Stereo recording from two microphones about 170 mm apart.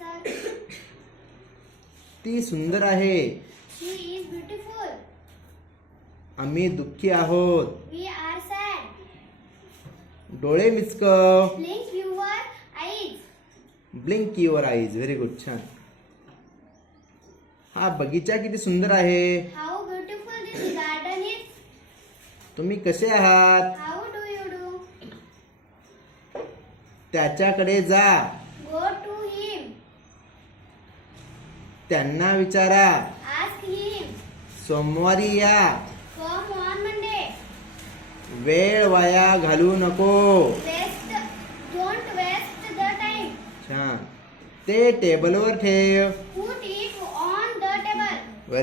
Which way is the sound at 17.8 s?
70° left (ahead or behind).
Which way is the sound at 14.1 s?
70° left (ahead or behind).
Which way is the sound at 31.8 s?
75° left (ahead or behind).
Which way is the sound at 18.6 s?
80° left.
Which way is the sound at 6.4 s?
70° left (ahead or behind).